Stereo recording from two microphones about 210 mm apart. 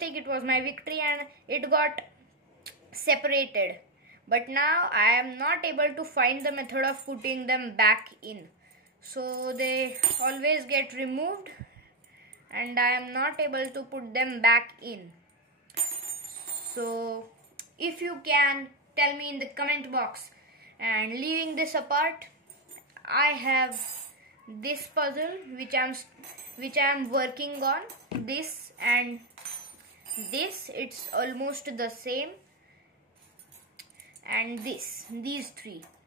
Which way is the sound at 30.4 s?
45° right (ahead or behind).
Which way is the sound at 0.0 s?
45° right (ahead or behind).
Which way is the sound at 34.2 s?
50° right (ahead or behind).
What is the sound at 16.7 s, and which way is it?
A woman's voice, 50° right (ahead or behind).